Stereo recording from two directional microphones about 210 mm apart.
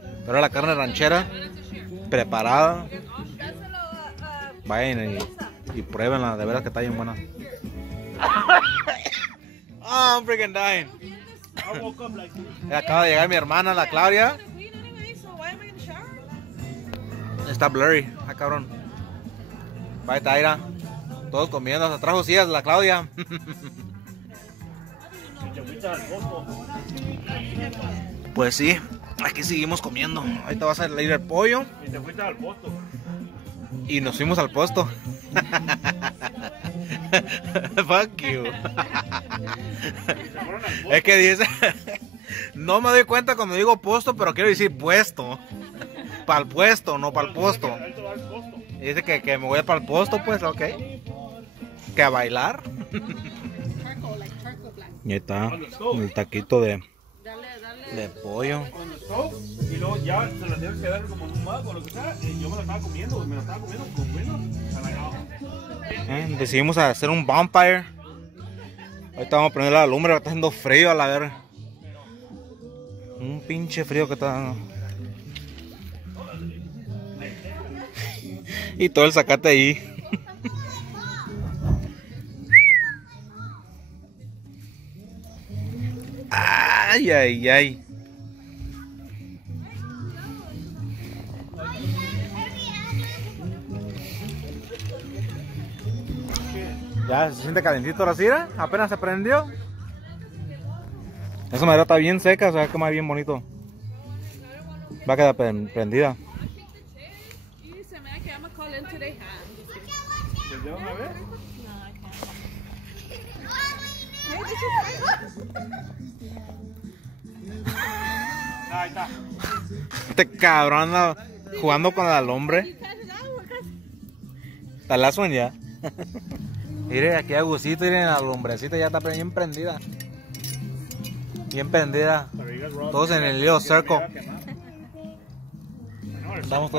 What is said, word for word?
Pero la carne ranchera preparada. Vayan y, y pruébenla, de veras que está bien buena. Oh, I'm freaking dying. Acaba de llegar mi hermana, la Claudia. Está blurry, ah cabrón. Vaya Taira. Todos comiendo, hasta trajo sillas la Claudia. Pues sí, aquí seguimos comiendo. Ahorita va a salir el pollo. Y te fuiste al posto. Y nos fuimos al posto. Fuck you. Es que dice, no me doy cuenta cuando digo posto, pero quiero decir puesto. Para el puesto, no para el posto. Y dice que, que me voy para el posto, pues, ok. Que a bailar. Y ahí está el taquito de, de pollo. Y luego ya se la tienes que dar como un mago o lo que sea. Y yo me la estaba comiendo, me la estaba comiendo con bueno. Eh, decidimos hacer un bonfire. Ahorita vamos a prender la lumbre, está haciendo frío a la verga. Un pinche frío que está dando. Y todo el zacate ahí. Ay, ay, ay. Ya se siente calentito la cira, apenas se prendió. Esa madera está bien seca, se va a quemar bien bonito. Va a quedar prendida. Este cabrón anda jugando con el alumbre. Está la sueña. Mire, aquí a gustito, miren, la lumbrecita ya está bien prendida. Bien prendida. Todos en el lío cerco. Estamos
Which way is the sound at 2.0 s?
Centre (ahead or behind).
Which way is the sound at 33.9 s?
5° right (ahead or behind).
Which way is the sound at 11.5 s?
Centre (ahead or behind).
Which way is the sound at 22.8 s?
15° right (ahead or behind).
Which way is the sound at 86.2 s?
10° left (ahead or behind).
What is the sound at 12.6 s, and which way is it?
Speech, 10° right (ahead or behind).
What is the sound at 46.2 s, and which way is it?
Speech, 5° right (ahead or behind).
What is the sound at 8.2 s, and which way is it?
Laughter, centre (ahead or behind).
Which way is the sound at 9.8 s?
10° right (ahead or behind).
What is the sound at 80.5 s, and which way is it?
Children playing, 55° right (ahead or behind).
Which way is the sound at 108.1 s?
55° right (ahead or behind).